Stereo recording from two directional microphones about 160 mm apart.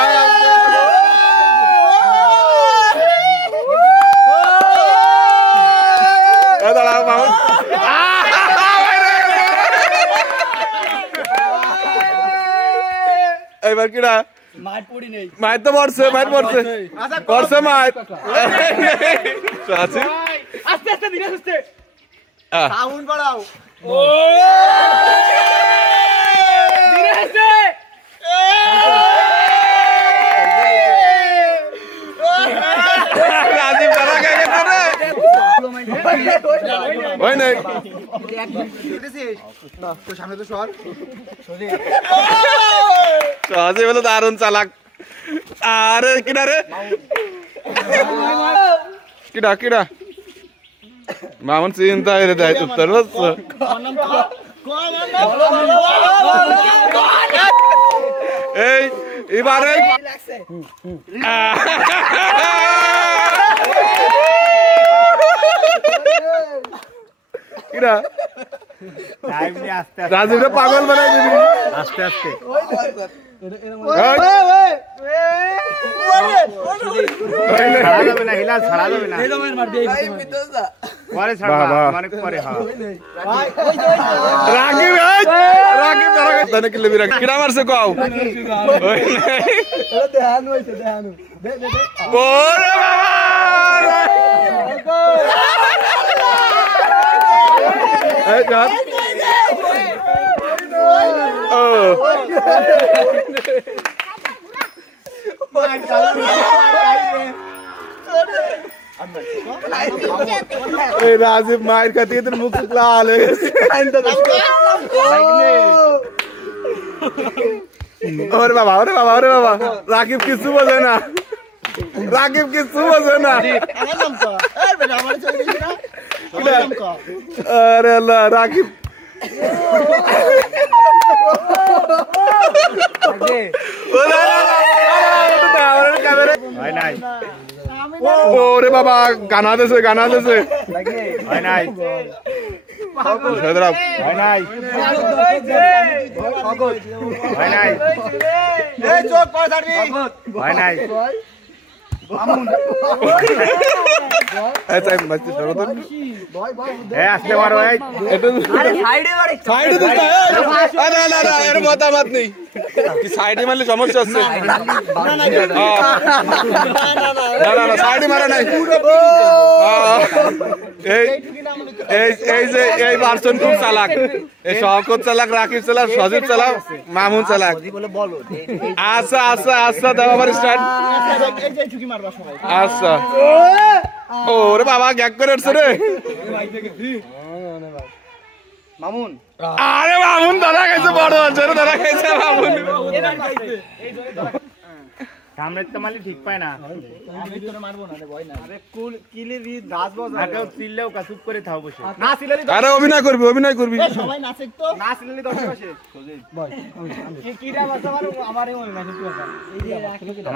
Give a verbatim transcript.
এবার কিরা মাইট পড়ি নেই মাইট তো পড়ছে মাইট পড়ছে আচ্ছা পড়ছে মাইট আচ্ছা আস্তে আস্তে ধীরে সুস্থে সাউন্ড বাড়াও ও ধীরে সুস্থে রাজীব করা গেছে না ওই নাই দেখছিস না তো সামনে তো সর চলে সহজে বলো দারুণ চালাক আরে কিনা রে কিডা কিডা মামুন চিন্তা রে দাই উত্তর বলছো এই এবারে কিডা রাজীবরে পাগল বানাই দিবি আস্তে আস্তে কিরা মারছে কও राजीव मार खाती है तो मुख लाल है और बाबा और बाबा और बाबा राकिब किस सुबह है ना राकिब किस सुबह है ना अरे अल्लाह राकिब ওরে বাবা গানা দেছে গানা দেছে হয় নাই সদরাও হয় নাই হয় নাই এই চোখ পড় ছাড়বি হয় নাই মামুন এই টাইম বাচ্চা ধরো তো ভাই ভাই এই আসতে মারো এই আরে সাইডে মারে সাইডে দিস না আরে না না এর মাথা মাত নেই কি সাইডে মারলে সমস্যা আছে না না না না সাইডে মারা নাই এই এই এই যে এই পারসন খুব চালাক এই শওকত চালাক রাকিব চালাক সজীব চালাক মামুন চালাক আচ্ছা আচ্ছা আচ্ছা দাও আবার স্টার্ট এই ঠুকি মারবা সবাই আচ্ছা ওরে বাবা গ্যাগ করে উঠছে রে মামুন আরে মামুন দাদা গেছে বড় আছে রে দাদা গেছে মামুন সামনে তো মালি ঠিক পায় না আমি তোরে মারবো না রে ভয় না আরে কুল কিলে দি দাস বাজ আটাও চিল্লাও কা চুপ করে থাও বসে না চিল্লালি আরে অভিনয় করবি অভিনয় করবি সবাই নাচে তো না চিল্লালি দশ বসে ভাই কি কি রা বাসা মারো আমারই মনে না তুই এই যে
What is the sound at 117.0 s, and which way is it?
Speech, 40° left (ahead or behind).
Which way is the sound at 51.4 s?
5° left (ahead or behind).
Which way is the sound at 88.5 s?
35° left (ahead or behind).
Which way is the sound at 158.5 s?
10° left (ahead or behind).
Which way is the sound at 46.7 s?
10° left (ahead or behind).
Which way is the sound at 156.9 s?
15° left (ahead or behind).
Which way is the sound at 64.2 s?
Centre (ahead or behind).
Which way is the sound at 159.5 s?
30° left (ahead or behind).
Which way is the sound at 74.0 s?
15° left (ahead or behind).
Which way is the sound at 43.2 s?
5° left (ahead or behind).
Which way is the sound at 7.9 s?
5° left (ahead or behind).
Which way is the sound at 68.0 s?
25° left (ahead or behind).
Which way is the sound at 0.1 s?
30° left (ahead or behind).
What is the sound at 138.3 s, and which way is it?
Speech, 10° left (ahead or behind).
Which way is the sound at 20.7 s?
35° left (ahead or behind).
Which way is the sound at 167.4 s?
15° left (ahead or behind).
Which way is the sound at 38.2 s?
20° left (ahead or behind).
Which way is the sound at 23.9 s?
45° left (ahead or behind).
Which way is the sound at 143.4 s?
10° left (ahead or behind).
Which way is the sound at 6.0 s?
25° left (ahead or behind).